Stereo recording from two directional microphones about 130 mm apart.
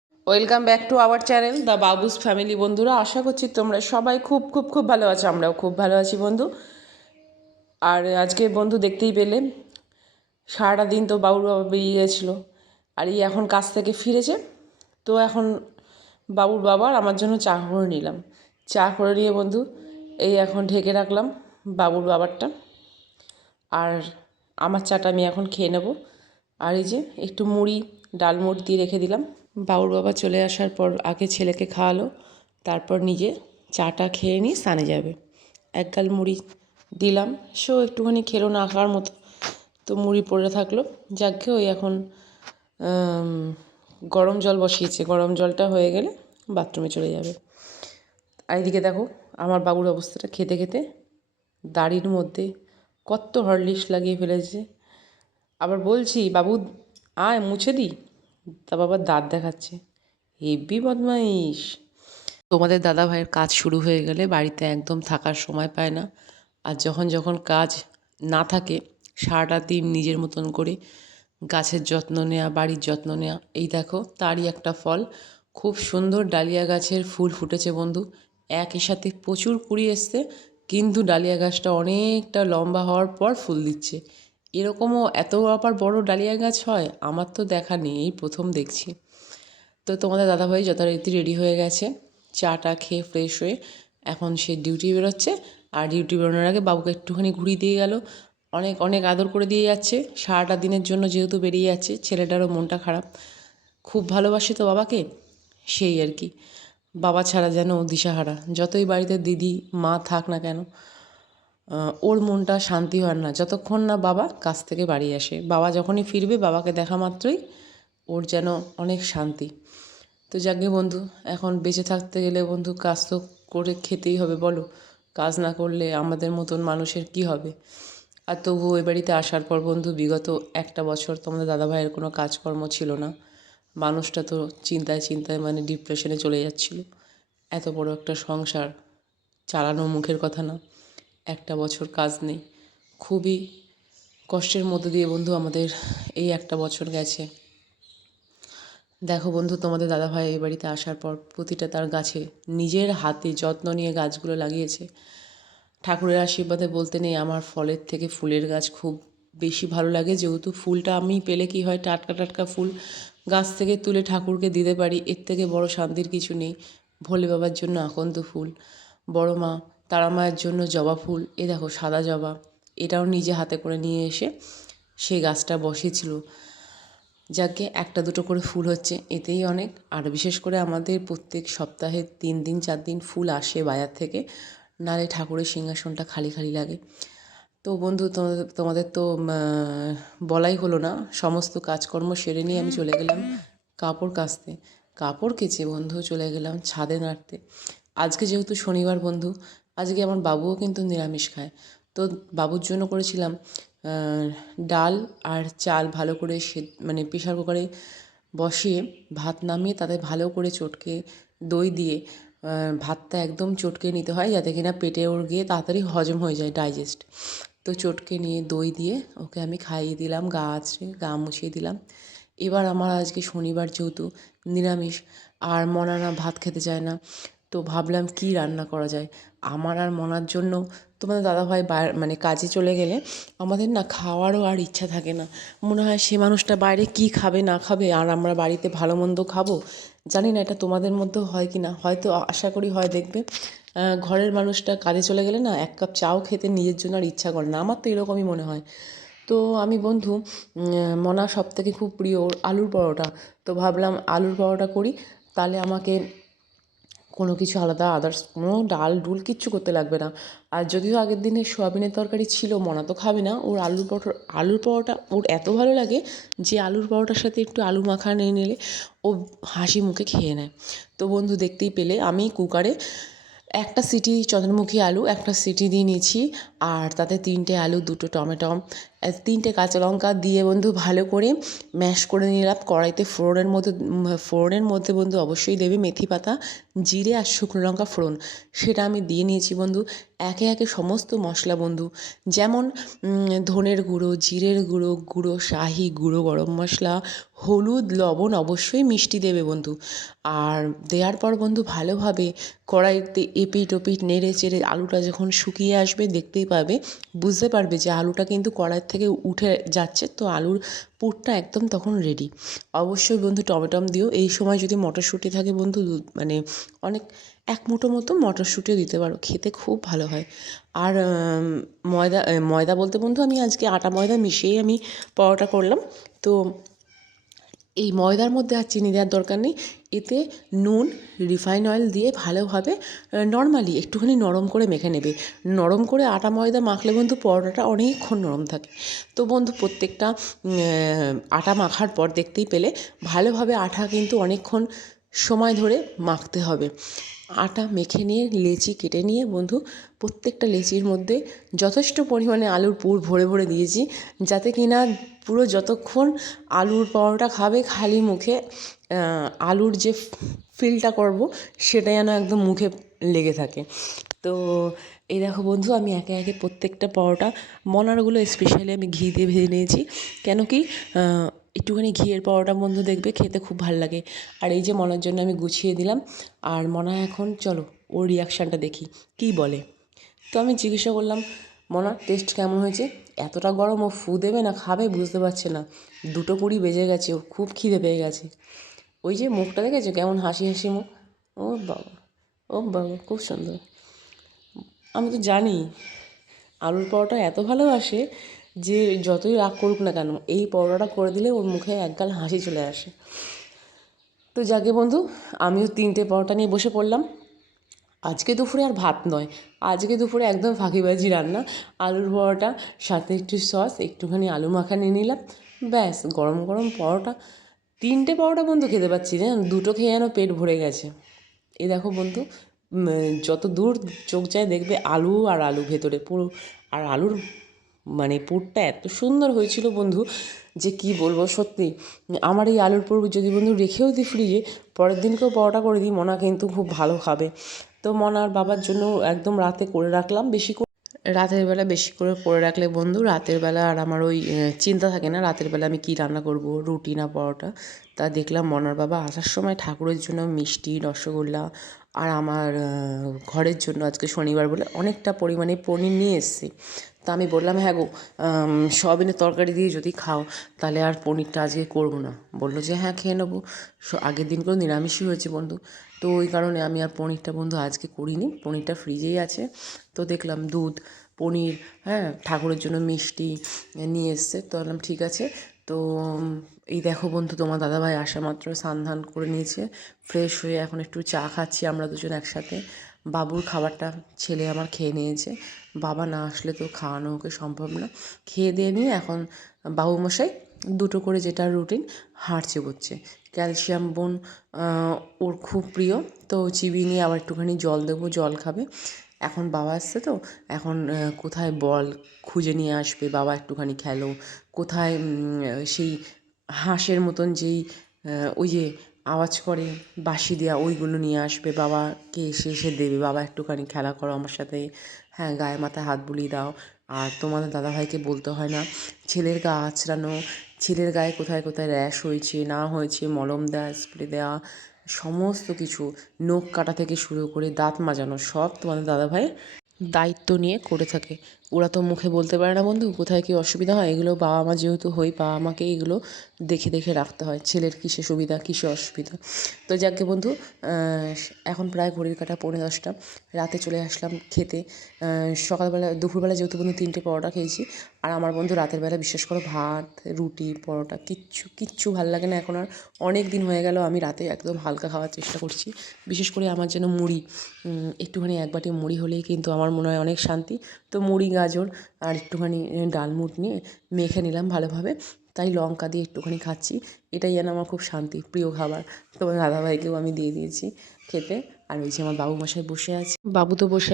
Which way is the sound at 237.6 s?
45° right (ahead or behind).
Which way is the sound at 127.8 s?
20° right (ahead or behind).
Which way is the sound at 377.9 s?
50° right (ahead or behind).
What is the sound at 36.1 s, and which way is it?
A woman's voice, 40° right (ahead or behind).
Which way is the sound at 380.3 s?
50° right (ahead or behind).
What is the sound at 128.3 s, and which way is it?
A woman's voice, 30° right (ahead or behind).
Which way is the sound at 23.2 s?
40° right (ahead or behind).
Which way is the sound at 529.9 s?
90° right.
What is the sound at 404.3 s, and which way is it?
A woman's voice, 20° right (ahead or behind).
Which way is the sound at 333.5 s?
30° right (ahead or behind).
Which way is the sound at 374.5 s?
40° right (ahead or behind).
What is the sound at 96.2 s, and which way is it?
Speech, 55° right (ahead or behind).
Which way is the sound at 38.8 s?
45° right (ahead or behind).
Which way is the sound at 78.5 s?
45° right (ahead or behind).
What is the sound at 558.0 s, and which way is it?
A man's voice, 35° right (ahead or behind).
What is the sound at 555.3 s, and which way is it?
A man's voice, 50° right (ahead or behind).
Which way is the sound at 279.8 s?
25° right (ahead or behind).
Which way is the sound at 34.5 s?
65° right (ahead or behind).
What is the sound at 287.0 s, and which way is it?
Speech, 35° right (ahead or behind).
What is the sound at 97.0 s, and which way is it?
Speech, 45° right (ahead or behind).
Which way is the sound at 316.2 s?
45° right (ahead or behind).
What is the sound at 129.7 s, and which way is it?
A woman's voice, 35° right (ahead or behind).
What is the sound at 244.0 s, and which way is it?
A woman's voice, 35° right (ahead or behind).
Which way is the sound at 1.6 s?
55° right (ahead or behind).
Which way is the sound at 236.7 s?
90° right.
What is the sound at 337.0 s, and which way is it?
Speech, 20° right (ahead or behind).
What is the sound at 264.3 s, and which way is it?
A woman's voice, 40° right (ahead or behind).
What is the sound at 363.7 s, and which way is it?
Speech, 20° left (ahead or behind).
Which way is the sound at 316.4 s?
15° right (ahead or behind).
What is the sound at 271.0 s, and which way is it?
Speech, 25° right (ahead or behind).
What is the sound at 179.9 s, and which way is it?
Speech, 40° right (ahead or behind).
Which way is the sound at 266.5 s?
65° right (ahead or behind).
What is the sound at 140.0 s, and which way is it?
A woman's voice, 40° right (ahead or behind).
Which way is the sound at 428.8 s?
40° right (ahead or behind).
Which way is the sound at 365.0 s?
5° right (ahead or behind).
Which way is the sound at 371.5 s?
75° right (ahead or behind).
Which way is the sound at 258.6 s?
30° right (ahead or behind).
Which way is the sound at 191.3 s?
25° right (ahead or behind).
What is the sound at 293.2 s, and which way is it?
Speech, 35° right (ahead or behind).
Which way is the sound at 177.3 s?
35° right (ahead or behind).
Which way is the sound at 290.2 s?
30° right (ahead or behind).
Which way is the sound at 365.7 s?
25° right (ahead or behind).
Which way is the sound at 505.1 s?
20° right (ahead or behind).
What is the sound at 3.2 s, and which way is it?
A woman's voice, 20° right (ahead or behind).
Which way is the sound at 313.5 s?
35° right (ahead or behind).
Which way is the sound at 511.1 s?
40° right (ahead or behind).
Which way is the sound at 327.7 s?
40° right (ahead or behind).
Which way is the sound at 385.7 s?
15° right (ahead or behind).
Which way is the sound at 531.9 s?
55° right (ahead or behind).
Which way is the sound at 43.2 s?
20° right (ahead or behind).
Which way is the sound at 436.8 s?
30° right (ahead or behind).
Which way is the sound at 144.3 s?
35° right (ahead or behind).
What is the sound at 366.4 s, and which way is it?
Speech, 60° right (ahead or behind).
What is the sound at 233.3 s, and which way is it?
Speech, 30° right (ahead or behind).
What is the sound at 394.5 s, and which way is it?
Frog, 25° right (ahead or behind).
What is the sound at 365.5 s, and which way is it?
A woman's voice, 40° right (ahead or behind).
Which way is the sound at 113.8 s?
30° right (ahead or behind).